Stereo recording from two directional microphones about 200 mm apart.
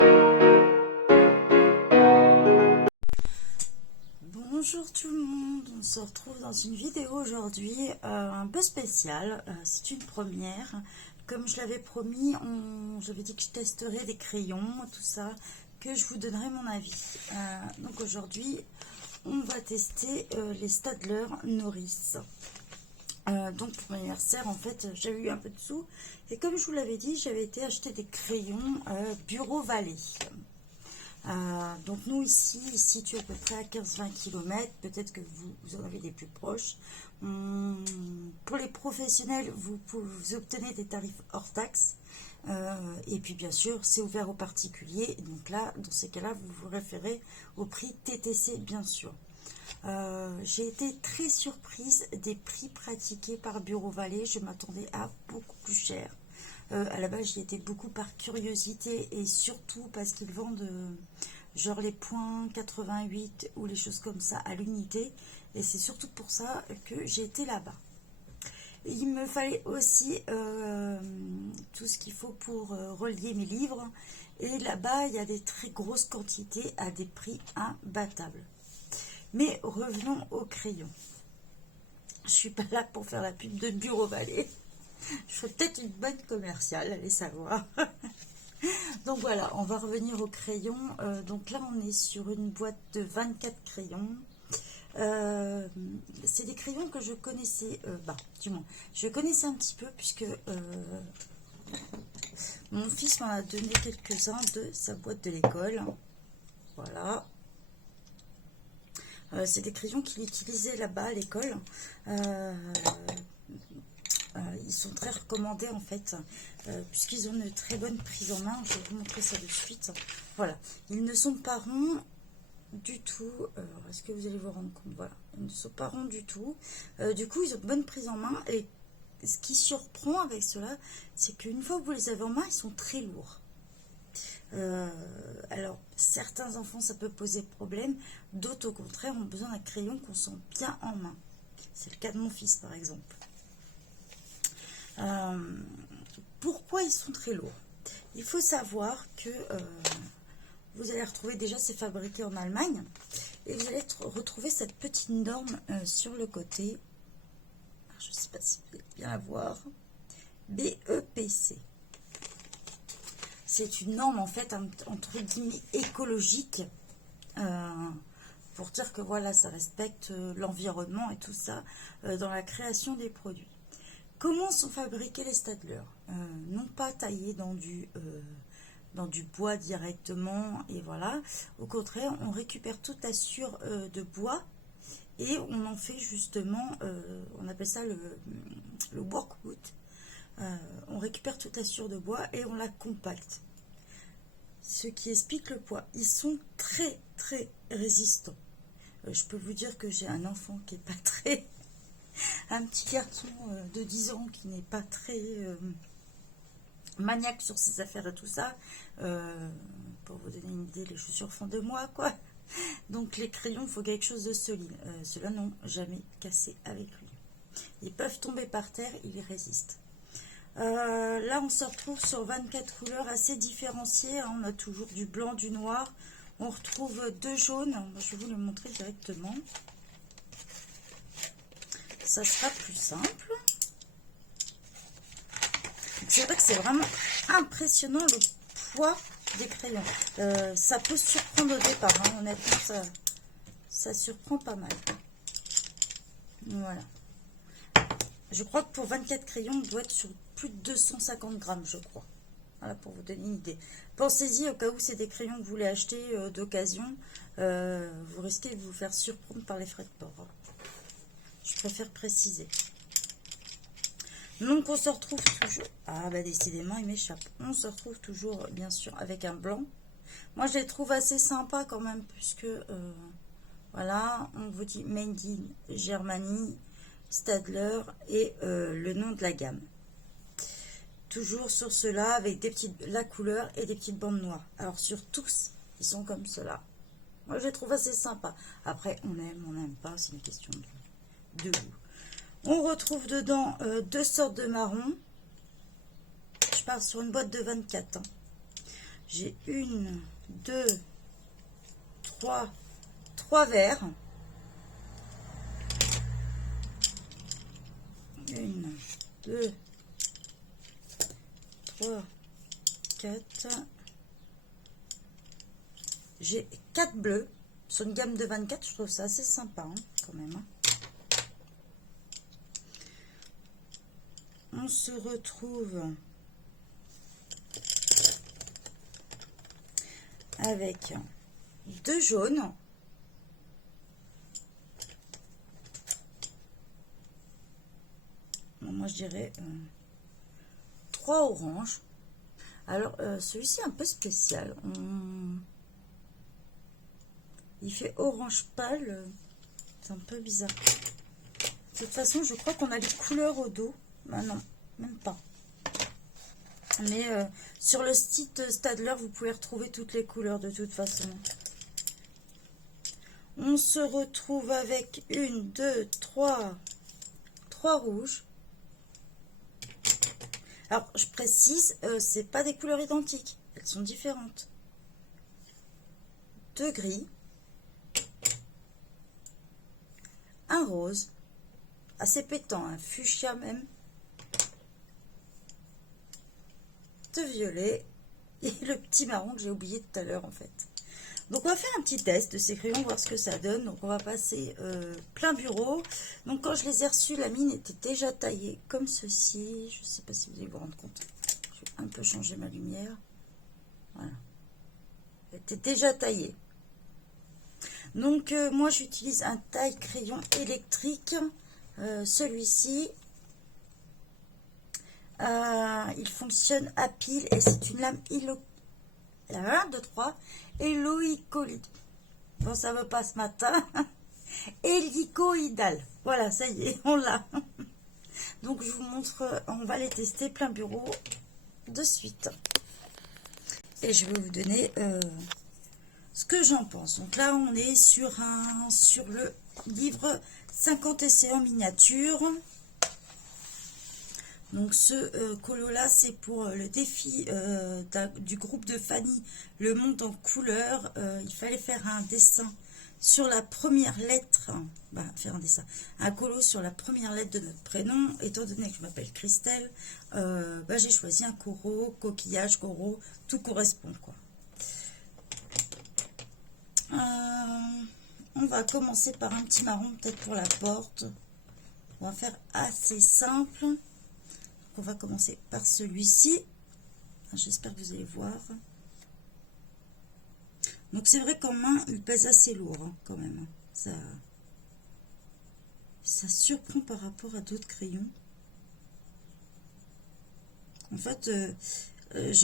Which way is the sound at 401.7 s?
15° left (ahead or behind).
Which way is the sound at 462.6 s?
60° left (ahead or behind).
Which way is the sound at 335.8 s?
55° right (ahead or behind).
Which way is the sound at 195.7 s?
10° left (ahead or behind).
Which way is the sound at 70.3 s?
10° left (ahead or behind).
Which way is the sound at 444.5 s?
60° left (ahead or behind).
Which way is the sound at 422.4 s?
10° left (ahead or behind).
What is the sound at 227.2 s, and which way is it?
A woman's voice, 10° left (ahead or behind).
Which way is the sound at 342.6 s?
15° left (ahead or behind).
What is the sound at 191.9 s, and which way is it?
Speech, 10° left (ahead or behind).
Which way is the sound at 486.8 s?
55° left (ahead or behind).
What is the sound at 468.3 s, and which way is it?
Speech, 55° left (ahead or behind).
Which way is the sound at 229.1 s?
5° right (ahead or behind).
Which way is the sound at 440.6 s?
60° left (ahead or behind).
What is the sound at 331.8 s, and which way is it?
Speech, 15° left (ahead or behind).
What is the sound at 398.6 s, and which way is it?
Speech, 10° left (ahead or behind).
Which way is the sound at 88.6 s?
15° left (ahead or behind).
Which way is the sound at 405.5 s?
10° left (ahead or behind).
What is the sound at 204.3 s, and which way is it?
Speech, 10° left (ahead or behind).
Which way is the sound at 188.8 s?
15° left (ahead or behind).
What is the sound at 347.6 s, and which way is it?
Speech, 10° left (ahead or behind).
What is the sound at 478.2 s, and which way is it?
Speech, 50° left (ahead or behind).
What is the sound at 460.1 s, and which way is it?
Speech, 60° left (ahead or behind).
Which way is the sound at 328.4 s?
45° right (ahead or behind).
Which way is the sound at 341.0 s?
15° left (ahead or behind).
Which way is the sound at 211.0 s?
10° left (ahead or behind).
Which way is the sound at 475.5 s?
55° left (ahead or behind).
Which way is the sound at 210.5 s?
10° left (ahead or behind).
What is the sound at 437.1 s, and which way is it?
A woman's voice, 65° left (ahead or behind).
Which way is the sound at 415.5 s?
10° left (ahead or behind).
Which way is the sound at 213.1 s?
10° left (ahead or behind).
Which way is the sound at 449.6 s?
60° left (ahead or behind).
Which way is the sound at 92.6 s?
5° left (ahead or behind).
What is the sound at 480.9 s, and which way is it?
Speech, 50° left (ahead or behind).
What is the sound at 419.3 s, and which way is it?
Speech, 15° left (ahead or behind).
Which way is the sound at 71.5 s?
10° left (ahead or behind).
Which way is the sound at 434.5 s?
50° left (ahead or behind).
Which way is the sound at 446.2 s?
55° left (ahead or behind).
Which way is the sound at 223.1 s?
10° left (ahead or behind).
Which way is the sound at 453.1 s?
60° left (ahead or behind).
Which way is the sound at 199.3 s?
15° left (ahead or behind).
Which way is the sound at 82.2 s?
10° left (ahead or behind).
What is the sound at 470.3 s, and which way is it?
A woman's voice, 55° left (ahead or behind).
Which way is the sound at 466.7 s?
55° left (ahead or behind).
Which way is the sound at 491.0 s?
50° left (ahead or behind).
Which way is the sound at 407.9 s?
15° left (ahead or behind).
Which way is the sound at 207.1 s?
15° left (ahead or behind).